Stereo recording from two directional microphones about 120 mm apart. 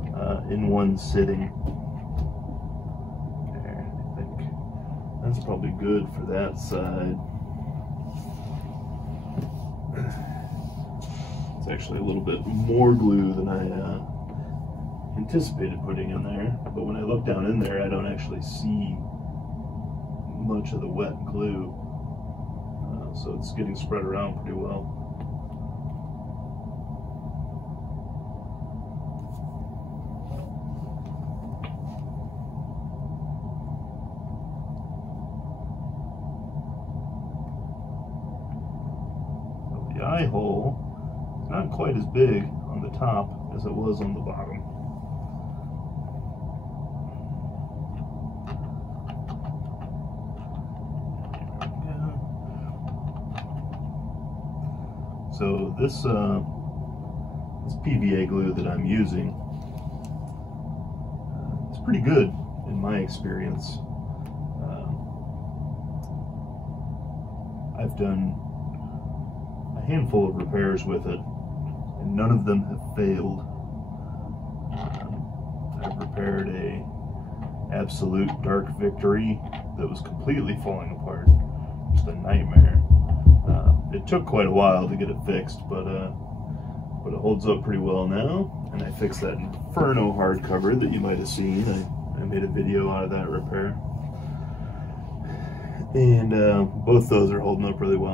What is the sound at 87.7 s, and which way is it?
Speech, 15° left (ahead or behind).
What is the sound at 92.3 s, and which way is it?
Speech, 25° left (ahead or behind).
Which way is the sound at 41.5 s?
15° left (ahead or behind).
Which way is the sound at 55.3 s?
20° left (ahead or behind).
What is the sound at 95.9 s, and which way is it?
Speech, 25° left (ahead or behind).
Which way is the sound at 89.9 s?
25° left (ahead or behind).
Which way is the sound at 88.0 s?
5° left (ahead or behind).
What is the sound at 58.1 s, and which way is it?
Speech, 15° left (ahead or behind).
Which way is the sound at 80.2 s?
10° left (ahead or behind).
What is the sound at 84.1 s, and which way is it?
Speech, 10° left (ahead or behind).